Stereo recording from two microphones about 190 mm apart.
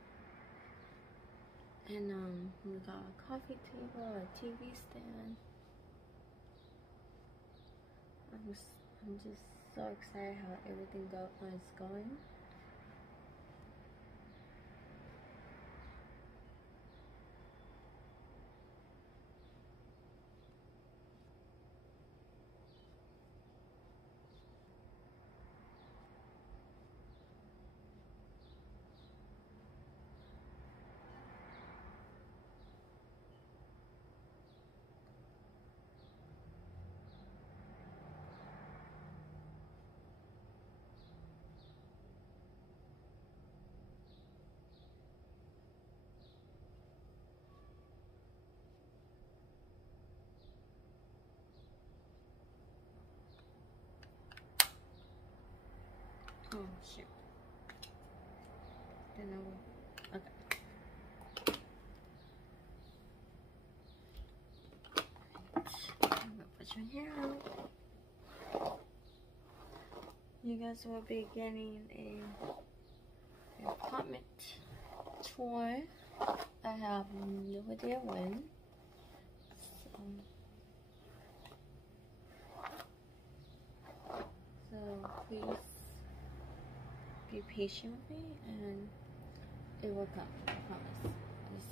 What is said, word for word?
And um, we got a coffee table, a T V stand. I'm just, I'm just so excited how everything go is going. Oh shit. Didn't know. Okay. I'm gonna put your hair out. You guys will be getting a, a apartment tour. I have no idea when. So, so please be patient with me, and it will come, I promise. It's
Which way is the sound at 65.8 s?
20° right (ahead or behind).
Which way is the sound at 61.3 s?
25° right (ahead or behind).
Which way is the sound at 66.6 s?
5° left (ahead or behind).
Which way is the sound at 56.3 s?
Centre (ahead or behind).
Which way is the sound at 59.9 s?
5° left (ahead or behind).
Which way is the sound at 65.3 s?
10° right (ahead or behind).